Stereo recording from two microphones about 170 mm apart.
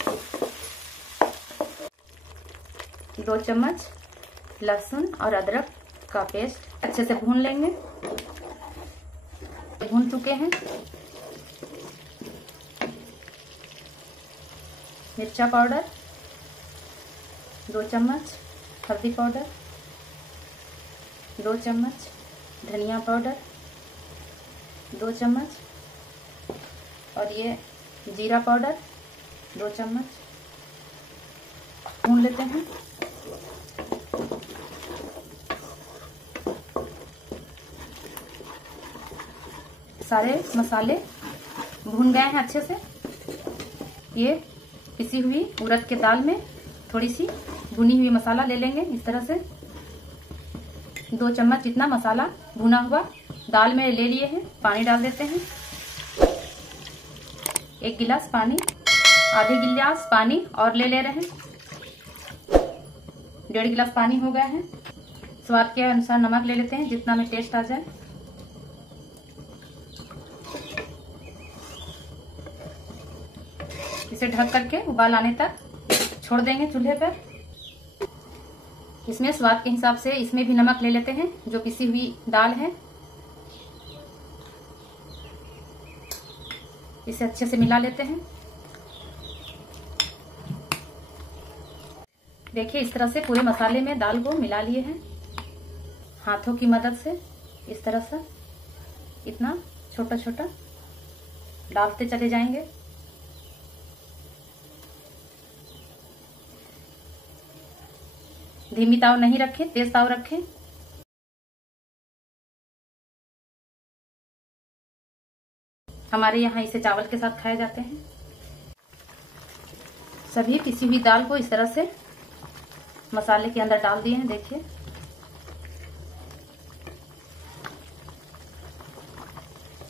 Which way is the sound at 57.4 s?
5° left (ahead or behind).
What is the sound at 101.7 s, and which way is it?
A woman's voice, 5° left (ahead or behind).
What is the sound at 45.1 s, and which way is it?
A woman's voice, 15° left (ahead or behind).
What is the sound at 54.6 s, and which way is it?
A woman's voice, 10° left (ahead or behind).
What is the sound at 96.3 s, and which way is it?
A woman's voice, 15° left (ahead or behind).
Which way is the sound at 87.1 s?
20° left (ahead or behind).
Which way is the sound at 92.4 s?
10° left (ahead or behind).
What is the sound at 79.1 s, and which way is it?
A woman's voice, 20° left (ahead or behind).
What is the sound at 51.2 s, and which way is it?
A woman's voice, 15° left (ahead or behind).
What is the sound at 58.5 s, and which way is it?
Speech, centre (ahead or behind).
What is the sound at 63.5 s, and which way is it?
A woman's voice, 10° left (ahead or behind).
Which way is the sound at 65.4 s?
15° left (ahead or behind).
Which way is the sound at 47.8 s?
15° left (ahead or behind).